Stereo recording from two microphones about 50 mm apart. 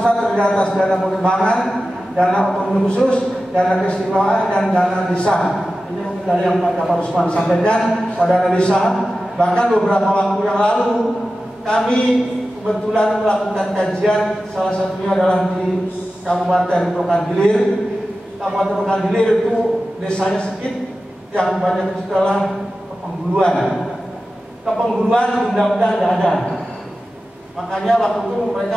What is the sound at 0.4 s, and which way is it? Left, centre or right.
A man's voice, left.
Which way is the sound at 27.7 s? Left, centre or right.
Centre.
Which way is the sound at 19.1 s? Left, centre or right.
Centre.